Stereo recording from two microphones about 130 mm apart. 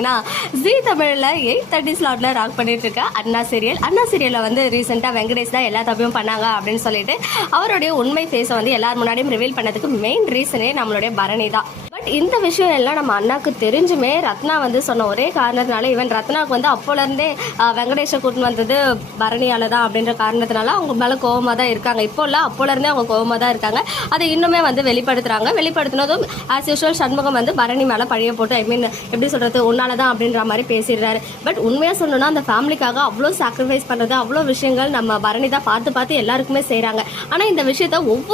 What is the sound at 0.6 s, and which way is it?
A woman's voice, 10° left (ahead or behind).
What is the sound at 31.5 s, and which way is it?
A woman's voice, 10° left (ahead or behind).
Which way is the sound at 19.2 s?
15° left (ahead or behind).